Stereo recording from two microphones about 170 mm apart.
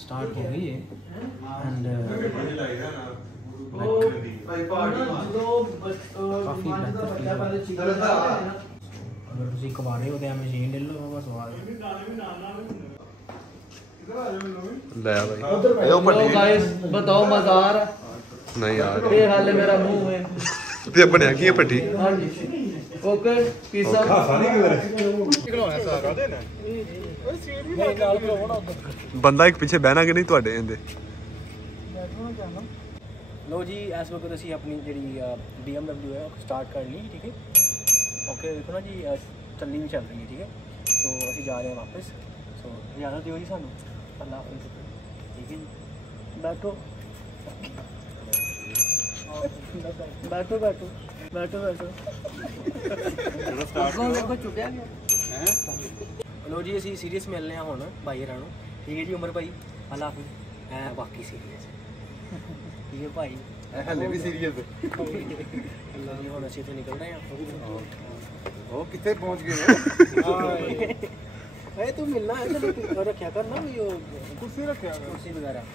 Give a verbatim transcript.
start हो गई है एंड काफ़ी अगर तुम कबाड़े हो तो मशीन ले लो बस स्वाद ले भाई गाइस बताओ मज़ार नहीं यार ये हाल है मेरा मुंह है ते बनया की है पट्टी हां जी ओके पिज़्ज़ा खासा नहीं किधर निकलवाया सारा देना ओए सीट भी नाल करवाना बंदा एक पीछे बहना कि नहीं ਤੁਹਾਡੇ ਇਹਦੇ बैठना जाना लो जी इस वक्त ਅਸੀਂ ਆਪਣੀ ਜਿਹੜੀ B M W है स्टार्ट कर ली ठीक है ओके देखो ना जी चलनी भी चल रही है ठीक है तो ਅਸੀਂ जा रहे हैं वापस सो इजाजत दियो जी ਸਾਨੂੰ अल्लाह हाफिज़ ठीक है जी बैठो बैठो बैठो बैठो बैठो देखो चुकिया गया हैं लो जी ਅਸੀਂ सीरीयस मिलने हैं ਹੁਣ भाई राणो ठीक है जी उमर भाई अल्लाह हाफिज़ है बाकी सीरीयस ये भाई हले भी सीरीयस अल्लाह जी ਹੁਣ ਅਸੀਂ ਤੋਂ ਨਿਕਲ ਰਹੇ ਹਾਂ ਉਹ ਕਿੱਥੇ ਪਹੁੰਚ ਗਏ ए तू मिलना है तो रखा करना कुर्सी रखा कुर्सी वगैरह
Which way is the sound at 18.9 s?
5° left (ahead or behind).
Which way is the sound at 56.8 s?
Centre (ahead or behind).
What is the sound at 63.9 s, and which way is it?
Speech, centre (ahead or behind).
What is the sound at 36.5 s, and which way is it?
A man's voice, 5° left (ahead or behind).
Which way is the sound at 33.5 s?
10° left (ahead or behind).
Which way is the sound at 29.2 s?
15° left (ahead or behind).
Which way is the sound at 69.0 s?
Centre (ahead or behind).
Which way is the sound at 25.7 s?
15° left (ahead or behind).